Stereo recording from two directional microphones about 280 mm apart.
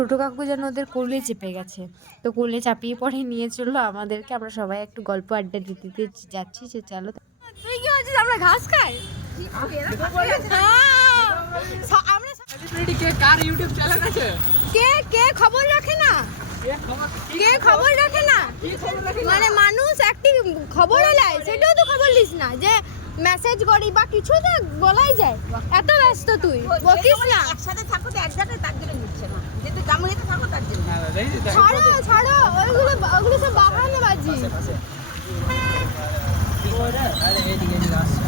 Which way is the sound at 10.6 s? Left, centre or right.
Left.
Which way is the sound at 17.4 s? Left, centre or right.
Left.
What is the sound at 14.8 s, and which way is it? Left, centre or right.
Speech, left.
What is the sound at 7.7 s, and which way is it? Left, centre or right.
Speech, centre.